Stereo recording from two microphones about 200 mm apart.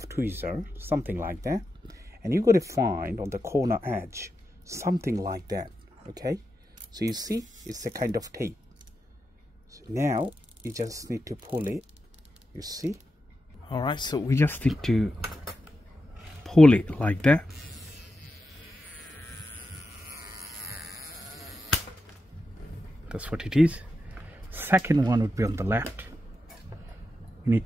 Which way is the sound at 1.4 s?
15° right (ahead or behind).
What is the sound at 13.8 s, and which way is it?
Speech, 20° left (ahead or behind).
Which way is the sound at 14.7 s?
Centre (ahead or behind).